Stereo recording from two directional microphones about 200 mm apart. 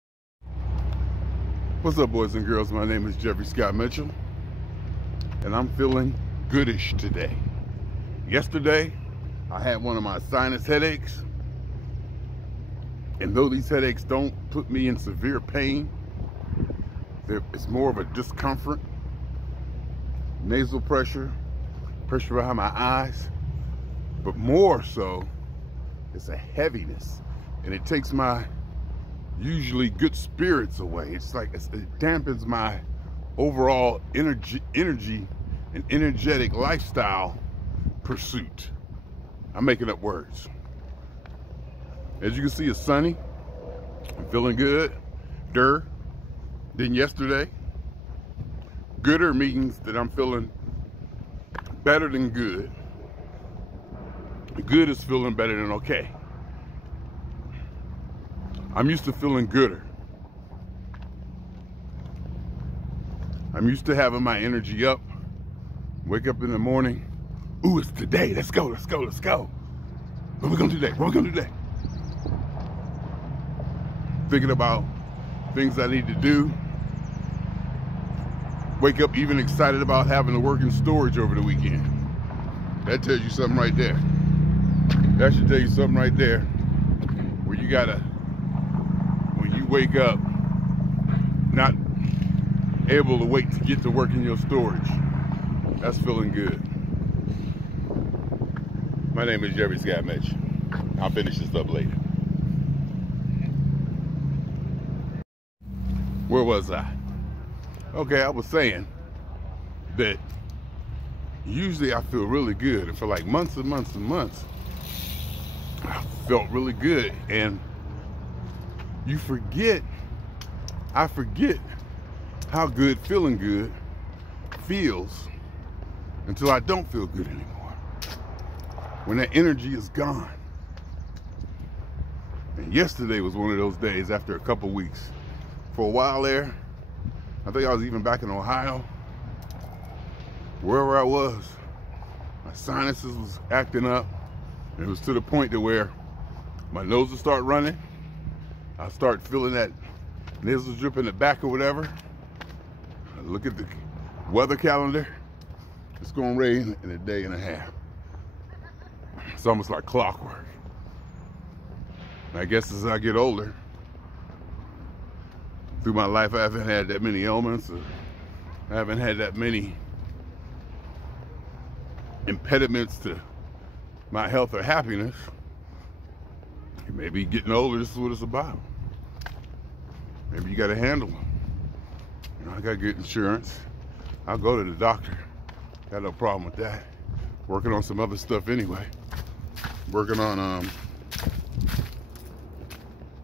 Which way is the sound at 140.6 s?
10° right (ahead or behind).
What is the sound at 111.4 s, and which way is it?
Speech, 10° right (ahead or behind).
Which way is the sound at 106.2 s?
10° right (ahead or behind).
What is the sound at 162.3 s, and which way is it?
Speech, 10° right (ahead or behind).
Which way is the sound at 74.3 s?
10° right (ahead or behind).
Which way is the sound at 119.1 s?
10° right (ahead or behind).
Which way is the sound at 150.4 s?
15° right (ahead or behind).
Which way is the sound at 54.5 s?
10° right (ahead or behind).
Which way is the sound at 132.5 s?
10° right (ahead or behind).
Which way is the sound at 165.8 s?
15° right (ahead or behind).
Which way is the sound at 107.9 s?
10° right (ahead or behind).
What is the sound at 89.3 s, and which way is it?
Vehicle, 15° right (ahead or behind).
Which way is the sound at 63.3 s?
15° right (ahead or behind).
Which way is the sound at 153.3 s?
15° right (ahead or behind).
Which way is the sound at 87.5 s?
10° right (ahead or behind).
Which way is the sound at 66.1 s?
15° right (ahead or behind).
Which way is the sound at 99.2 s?
10° right (ahead or behind).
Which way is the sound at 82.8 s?
5° right (ahead or behind).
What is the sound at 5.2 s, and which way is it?
Speech, 15° right (ahead or behind).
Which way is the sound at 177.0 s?
10° right (ahead or behind).